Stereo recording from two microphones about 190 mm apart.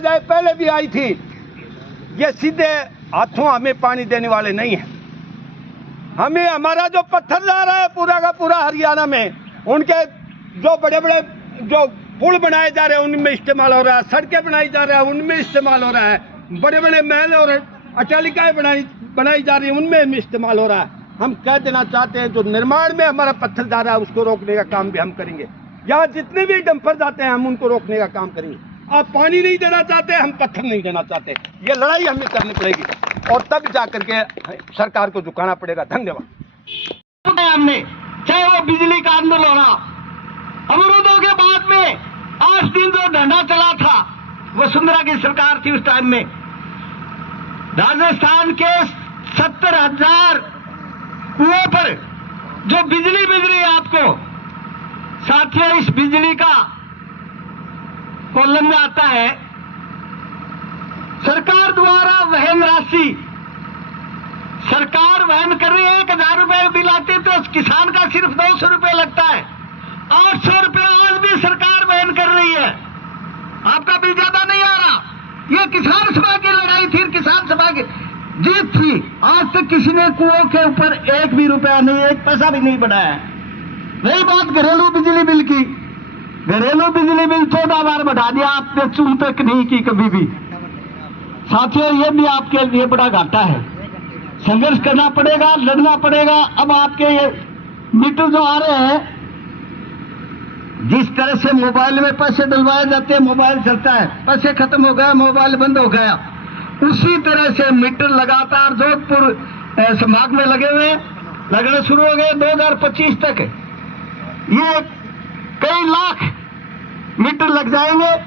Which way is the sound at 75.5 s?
55° right (ahead or behind).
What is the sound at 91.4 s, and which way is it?
A man's voice, 30° left (ahead or behind).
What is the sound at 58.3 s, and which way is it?
A man's voice, 35° right (ahead or behind).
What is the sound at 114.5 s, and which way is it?
A man's voice, 15° right (ahead or behind).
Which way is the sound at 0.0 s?
10° left (ahead or behind).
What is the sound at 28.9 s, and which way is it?
A man's voice, 50° right (ahead or behind).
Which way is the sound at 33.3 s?
10° right (ahead or behind).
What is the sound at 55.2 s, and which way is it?
A man's voice, 35° right (ahead or behind).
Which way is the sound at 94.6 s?
40° left (ahead or behind).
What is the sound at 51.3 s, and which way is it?
A man's voice, 40° right (ahead or behind).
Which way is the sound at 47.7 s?
40° right (ahead or behind).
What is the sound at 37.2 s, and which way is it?
A man's voice, 35° right (ahead or behind).